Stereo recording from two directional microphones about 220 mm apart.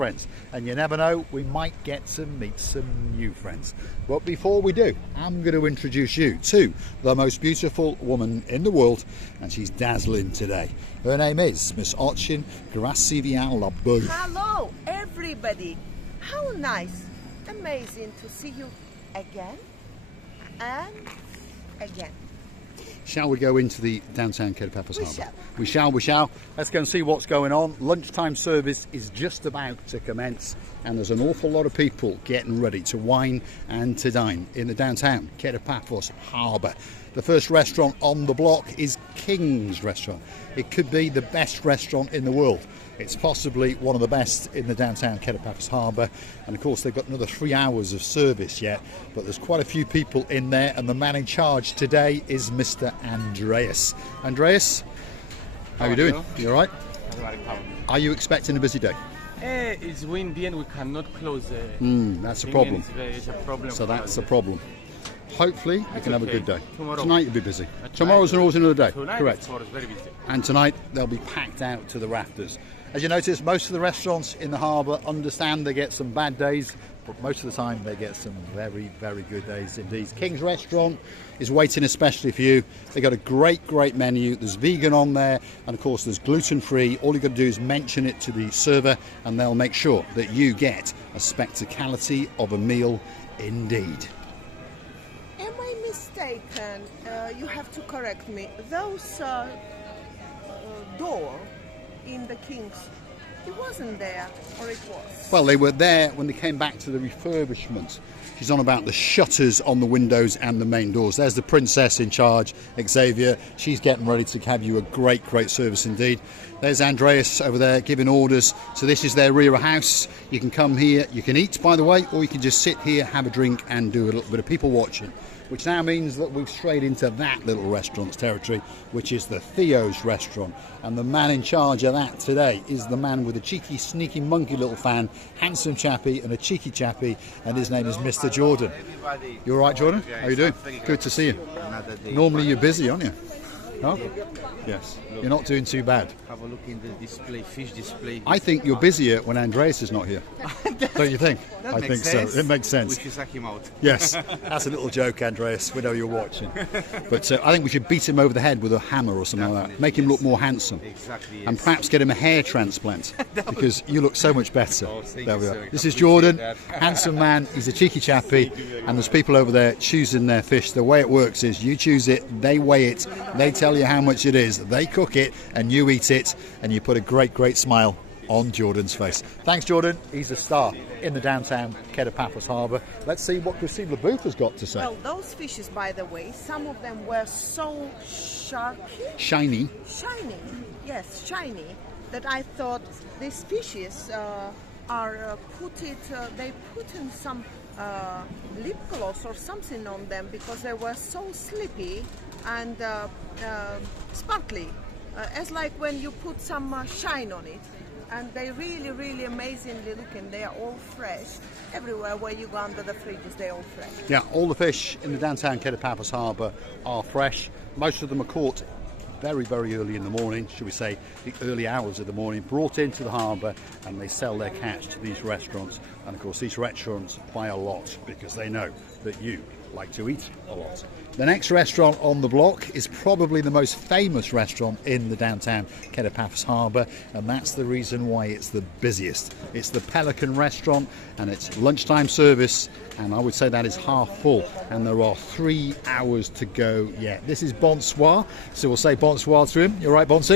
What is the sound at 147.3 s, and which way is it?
A man's voice, centre (ahead or behind).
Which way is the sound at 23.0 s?
40° left (ahead or behind).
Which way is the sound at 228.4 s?
5° right (ahead or behind).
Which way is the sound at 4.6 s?
35° left (ahead or behind).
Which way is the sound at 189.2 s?
50° left (ahead or behind).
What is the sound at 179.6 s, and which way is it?
A man's voice, 10° right (ahead or behind).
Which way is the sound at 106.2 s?
5° left (ahead or behind).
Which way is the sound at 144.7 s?
55° left (ahead or behind).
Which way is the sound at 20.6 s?
Centre (ahead or behind).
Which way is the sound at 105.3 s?
55° left (ahead or behind).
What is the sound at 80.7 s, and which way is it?
A man's voice, 45° left (ahead or behind).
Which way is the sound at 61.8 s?
55° left (ahead or behind).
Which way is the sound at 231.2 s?
50° left (ahead or behind).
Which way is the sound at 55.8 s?
55° left (ahead or behind).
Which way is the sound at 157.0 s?
55° left (ahead or behind).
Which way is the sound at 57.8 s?
55° left (ahead or behind).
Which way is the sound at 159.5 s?
55° left (ahead or behind).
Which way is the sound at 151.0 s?
55° left (ahead or behind).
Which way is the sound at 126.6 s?
55° left (ahead or behind).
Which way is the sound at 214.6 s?
Centre (ahead or behind).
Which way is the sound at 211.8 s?
10° right (ahead or behind).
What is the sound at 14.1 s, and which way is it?
Speech, 5° right (ahead or behind).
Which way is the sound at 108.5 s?
40° left (ahead or behind).